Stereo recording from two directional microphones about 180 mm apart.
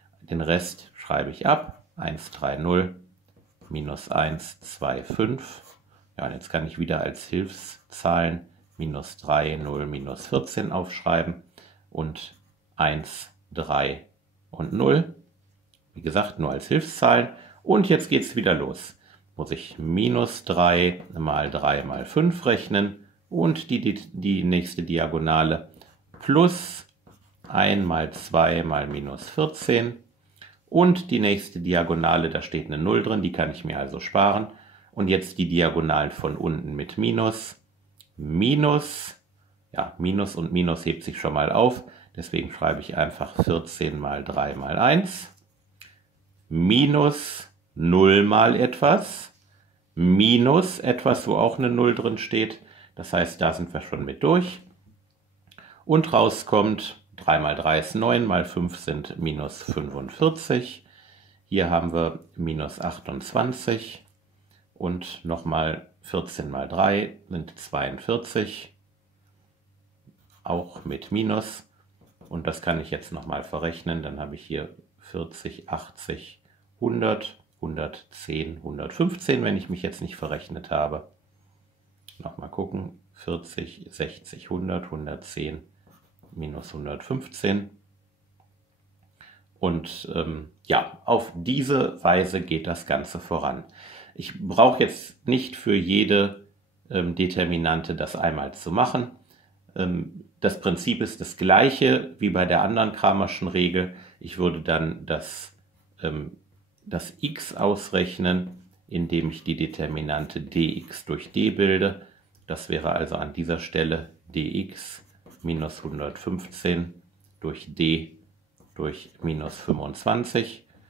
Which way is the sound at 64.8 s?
30° right (ahead or behind).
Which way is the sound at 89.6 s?
35° right (ahead or behind).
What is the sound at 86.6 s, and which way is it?
Speech, 35° right (ahead or behind).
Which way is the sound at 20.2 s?
35° right (ahead or behind).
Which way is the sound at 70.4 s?
35° right (ahead or behind).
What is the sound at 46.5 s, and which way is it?
Speech, 35° right (ahead or behind).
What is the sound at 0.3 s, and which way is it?
Speech, 30° right (ahead or behind).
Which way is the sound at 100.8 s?
25° right (ahead or behind).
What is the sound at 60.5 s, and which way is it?
Speech, 30° right (ahead or behind).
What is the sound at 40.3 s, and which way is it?
Speech, 35° right (ahead or behind).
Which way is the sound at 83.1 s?
35° right (ahead or behind).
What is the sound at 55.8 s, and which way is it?
Speech, 35° right (ahead or behind).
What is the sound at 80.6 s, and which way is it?
Speech, 35° right (ahead or behind).